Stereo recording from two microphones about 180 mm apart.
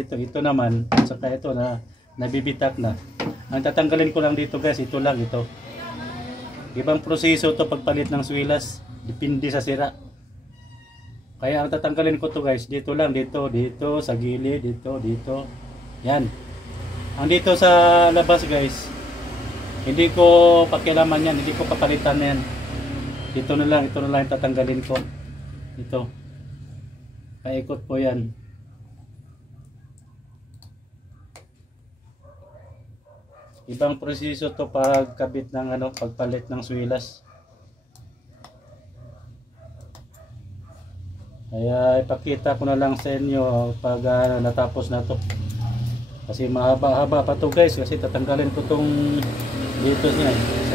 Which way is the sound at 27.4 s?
35° left (ahead or behind).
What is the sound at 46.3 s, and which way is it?
Speech, 20° left (ahead or behind).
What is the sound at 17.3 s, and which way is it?
Speech, 25° left (ahead or behind).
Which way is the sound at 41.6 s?
20° left (ahead or behind).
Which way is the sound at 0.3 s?
25° left (ahead or behind).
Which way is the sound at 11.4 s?
20° left (ahead or behind).